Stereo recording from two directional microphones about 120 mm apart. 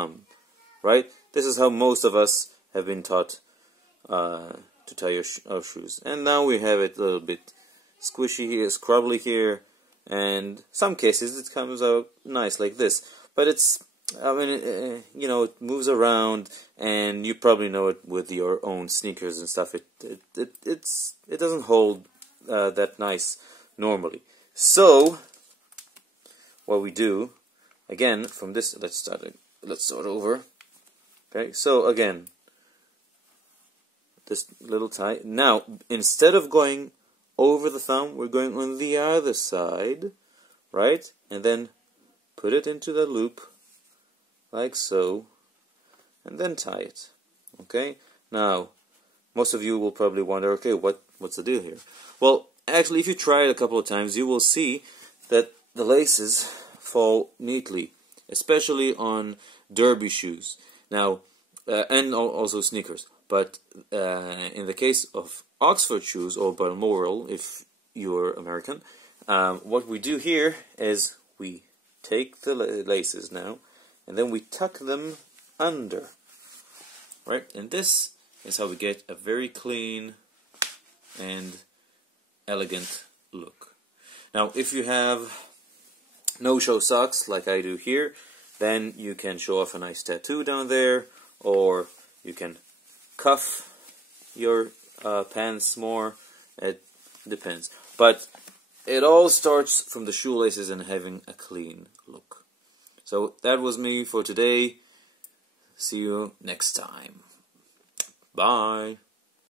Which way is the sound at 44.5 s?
35° right (ahead or behind).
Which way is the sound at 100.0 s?
35° right (ahead or behind).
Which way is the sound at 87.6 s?
15° right (ahead or behind).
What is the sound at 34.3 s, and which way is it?
Speech, 25° right (ahead or behind).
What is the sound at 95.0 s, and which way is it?
Speech, 15° right (ahead or behind).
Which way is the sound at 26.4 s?
25° right (ahead or behind).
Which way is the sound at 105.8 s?
35° right (ahead or behind).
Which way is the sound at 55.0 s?
25° right (ahead or behind).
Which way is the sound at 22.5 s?
25° right (ahead or behind).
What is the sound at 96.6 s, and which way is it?
Speech, 25° right (ahead or behind).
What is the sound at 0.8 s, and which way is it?
Speech, 30° right (ahead or behind).